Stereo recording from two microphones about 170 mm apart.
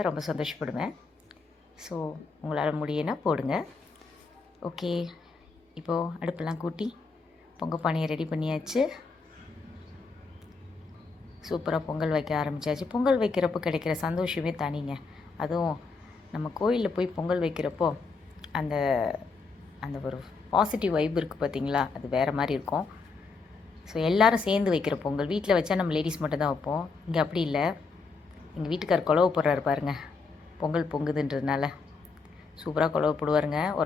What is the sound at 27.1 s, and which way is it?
Speech, 5° right (ahead or behind).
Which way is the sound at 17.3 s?
5° right (ahead or behind).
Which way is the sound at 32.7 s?
5° right (ahead or behind).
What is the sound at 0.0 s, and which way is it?
A woman's voice, 5° right (ahead or behind).